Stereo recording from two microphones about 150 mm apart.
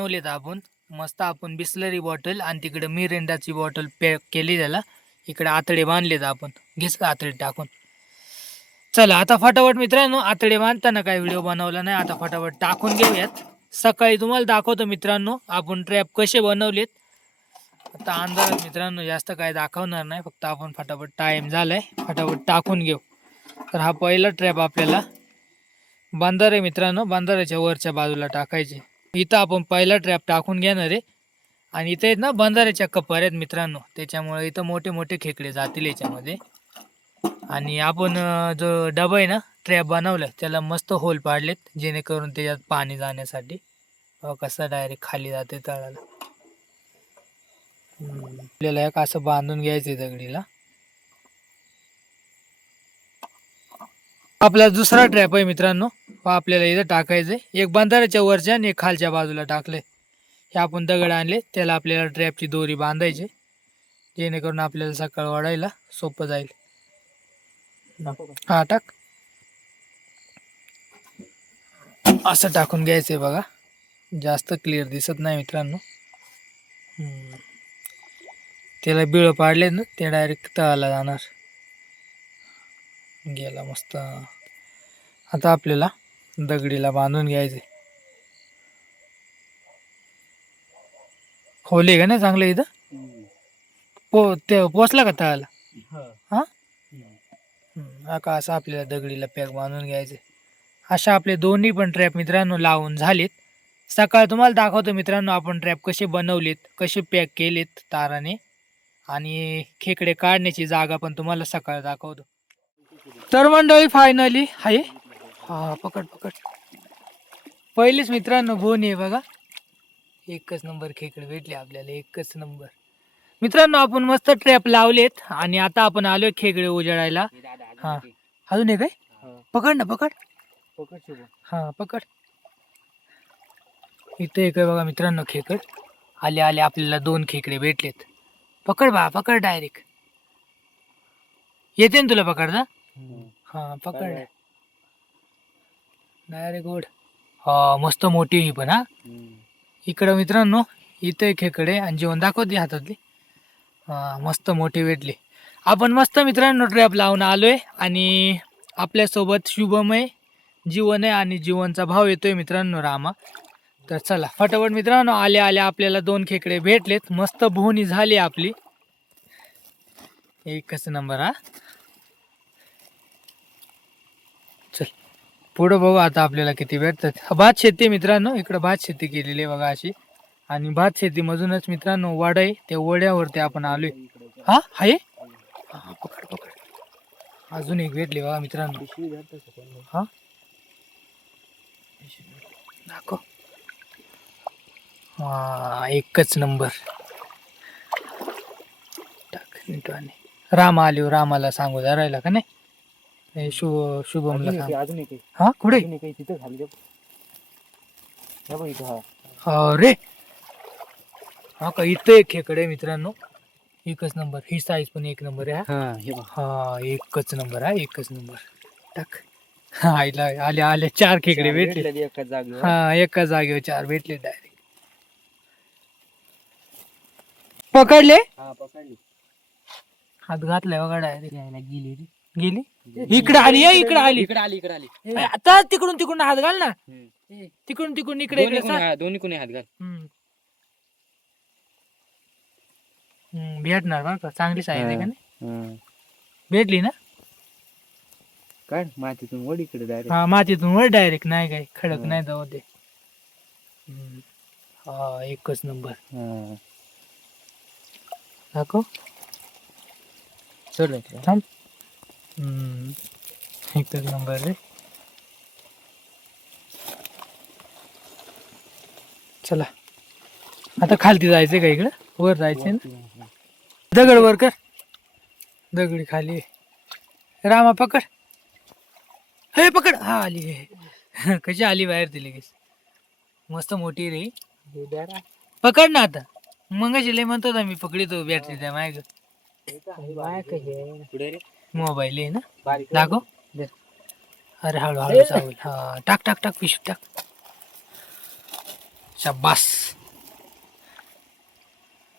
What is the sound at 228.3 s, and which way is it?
Speech, 25° right (ahead or behind).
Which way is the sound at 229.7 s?
Centre (ahead or behind).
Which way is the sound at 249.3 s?
10° right (ahead or behind).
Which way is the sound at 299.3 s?
5° right (ahead or behind).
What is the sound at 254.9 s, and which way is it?
Speech, 5° left (ahead or behind).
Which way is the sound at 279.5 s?
10° right (ahead or behind).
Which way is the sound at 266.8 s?
10° right (ahead or behind).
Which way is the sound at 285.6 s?
Centre (ahead or behind).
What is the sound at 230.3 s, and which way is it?
Speech, 15° right (ahead or behind).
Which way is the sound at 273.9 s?
15° right (ahead or behind).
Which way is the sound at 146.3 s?
10° right (ahead or behind).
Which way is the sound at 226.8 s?
5° right (ahead or behind).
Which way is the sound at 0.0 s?
Centre (ahead or behind).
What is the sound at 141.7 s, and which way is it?
Speech, 10° right (ahead or behind).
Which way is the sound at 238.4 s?
90° right.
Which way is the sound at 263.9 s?
15° right (ahead or behind).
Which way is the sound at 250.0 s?
15° left (ahead or behind).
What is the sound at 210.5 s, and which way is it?
Dog, 5° left (ahead or behind).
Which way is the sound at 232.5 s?
15° right (ahead or behind).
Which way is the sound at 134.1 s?
10° right (ahead or behind).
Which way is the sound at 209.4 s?
20° right (ahead or behind).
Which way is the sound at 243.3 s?
10° right (ahead or behind).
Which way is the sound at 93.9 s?
10° left (ahead or behind).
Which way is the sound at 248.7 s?
Centre (ahead or behind).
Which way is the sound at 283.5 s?
Centre (ahead or behind).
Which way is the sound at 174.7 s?
10° right (ahead or behind).